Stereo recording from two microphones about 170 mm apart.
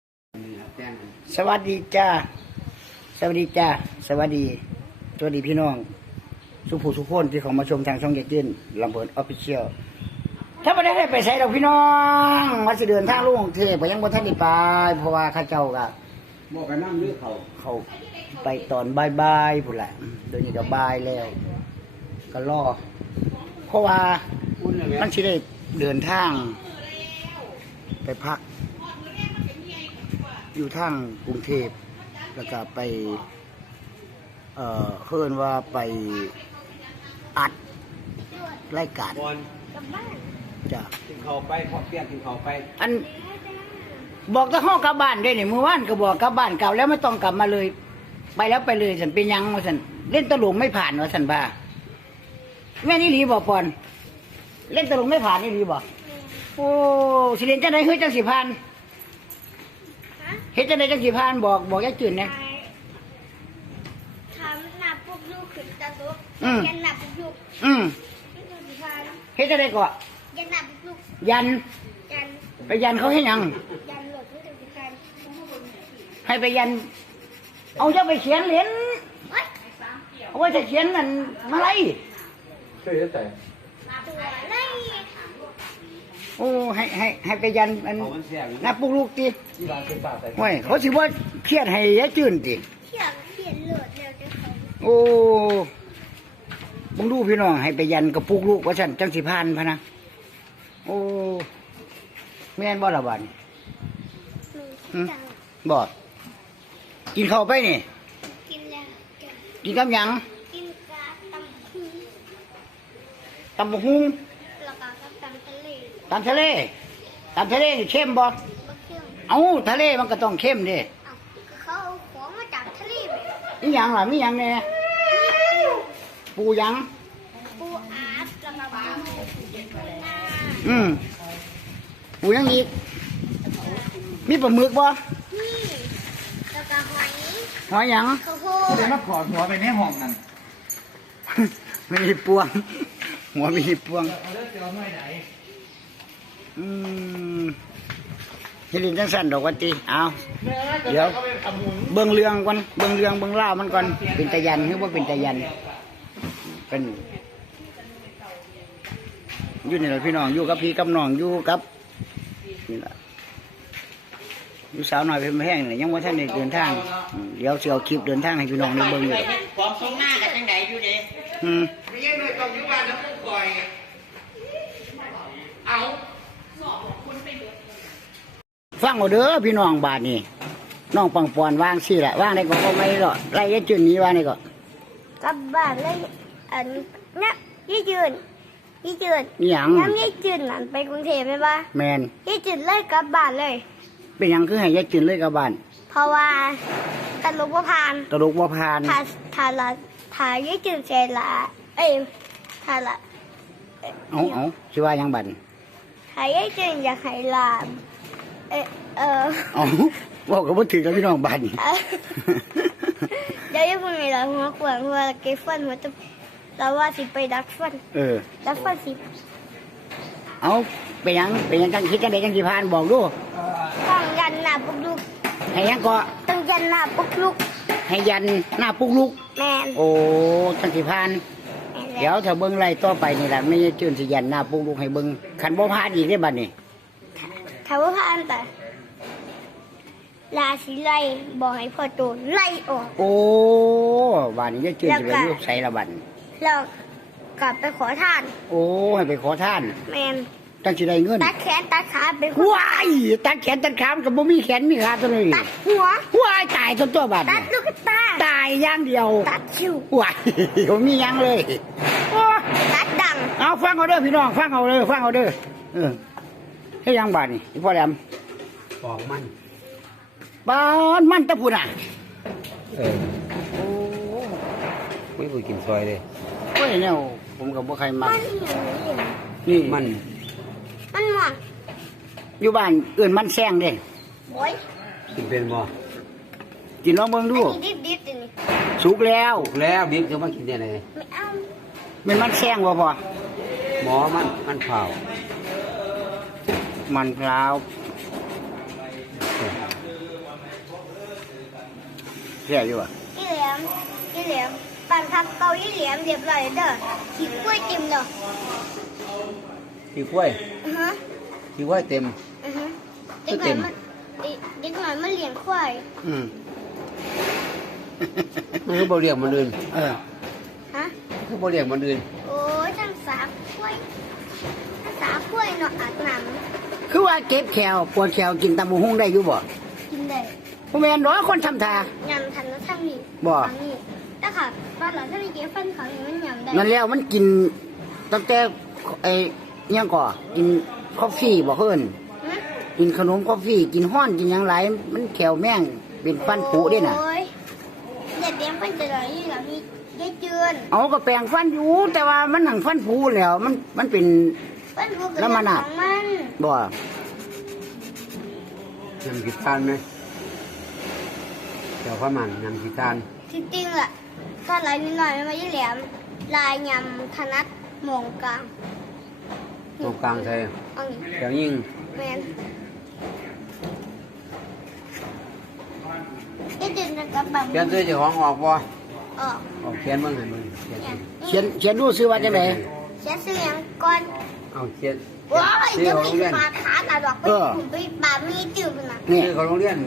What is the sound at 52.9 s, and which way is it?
Speech, 10° right (ahead or behind).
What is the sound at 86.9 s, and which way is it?
Speech, centre (ahead or behind).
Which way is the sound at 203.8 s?
10° right (ahead or behind).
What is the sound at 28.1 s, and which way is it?
Speech, 15° right (ahead or behind).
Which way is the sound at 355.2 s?
20° right (ahead or behind).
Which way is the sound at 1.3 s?
10° right (ahead or behind).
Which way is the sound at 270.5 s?
15° right (ahead or behind).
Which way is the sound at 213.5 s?
5° left (ahead or behind).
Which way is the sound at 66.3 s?
Centre (ahead or behind).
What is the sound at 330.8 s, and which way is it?
A woman's voice, 20° right (ahead or behind).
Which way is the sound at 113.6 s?
5° right (ahead or behind).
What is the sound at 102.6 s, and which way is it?
Speech, 15° right (ahead or behind).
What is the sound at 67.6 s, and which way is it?
Speech, 10° right (ahead or behind).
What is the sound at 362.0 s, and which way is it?
A woman's voice, 5° right (ahead or behind).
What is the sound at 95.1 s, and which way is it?
Speech, 15° right (ahead or behind).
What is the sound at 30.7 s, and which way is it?
Speech, 15° right (ahead or behind).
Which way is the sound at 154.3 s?
20° right (ahead or behind).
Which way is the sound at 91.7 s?
15° right (ahead or behind).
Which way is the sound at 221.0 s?
10° right (ahead or behind).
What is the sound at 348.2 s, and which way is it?
A woman's voice, centre (ahead or behind).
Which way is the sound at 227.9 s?
10° right (ahead or behind).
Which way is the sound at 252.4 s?
5° right (ahead or behind).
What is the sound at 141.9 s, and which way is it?
Speech, 10° right (ahead or behind).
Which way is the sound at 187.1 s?
10° right (ahead or behind).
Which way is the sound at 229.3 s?
10° right (ahead or behind).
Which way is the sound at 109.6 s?
Centre (ahead or behind).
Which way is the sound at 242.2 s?
10° right (ahead or behind).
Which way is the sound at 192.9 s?
10° right (ahead or behind).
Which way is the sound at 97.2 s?
10° right (ahead or behind).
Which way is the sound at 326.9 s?
20° right (ahead or behind).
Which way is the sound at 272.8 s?
70° right (ahead or behind).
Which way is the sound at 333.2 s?
20° right (ahead or behind).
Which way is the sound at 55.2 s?
Centre (ahead or behind).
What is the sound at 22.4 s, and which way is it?
Speech, 25° right (ahead or behind).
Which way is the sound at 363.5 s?
Centre (ahead or behind).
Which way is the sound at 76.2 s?
5° right (ahead or behind).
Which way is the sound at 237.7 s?
20° right (ahead or behind).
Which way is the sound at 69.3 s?
10° right (ahead or behind).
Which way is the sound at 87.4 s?
20° right (ahead or behind).